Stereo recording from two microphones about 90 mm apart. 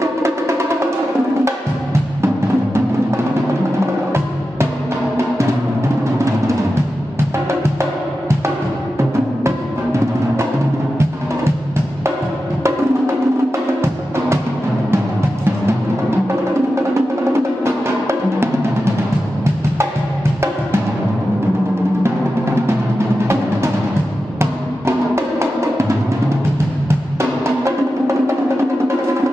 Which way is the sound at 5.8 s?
35° right (ahead or behind).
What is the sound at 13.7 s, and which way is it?
Music, 30° right (ahead or behind).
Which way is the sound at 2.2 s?
30° right (ahead or behind).